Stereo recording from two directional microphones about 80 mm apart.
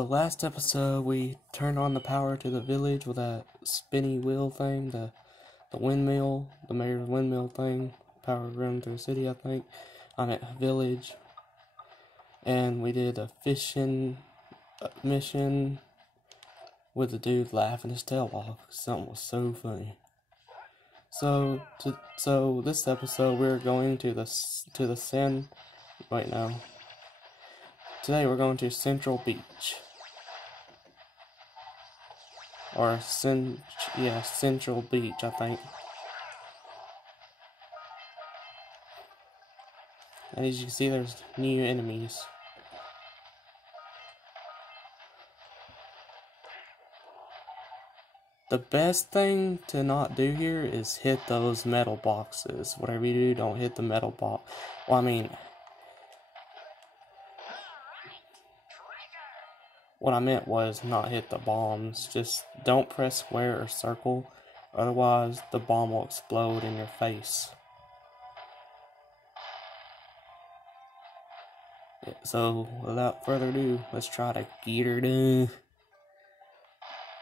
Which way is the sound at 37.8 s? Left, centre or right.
Centre.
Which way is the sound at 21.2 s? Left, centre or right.
Left.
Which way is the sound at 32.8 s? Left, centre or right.
Left.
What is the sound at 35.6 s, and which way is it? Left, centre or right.
Music, centre.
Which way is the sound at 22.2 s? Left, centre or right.
Left.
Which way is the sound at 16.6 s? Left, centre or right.
Left.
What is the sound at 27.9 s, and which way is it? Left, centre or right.
Speech, left.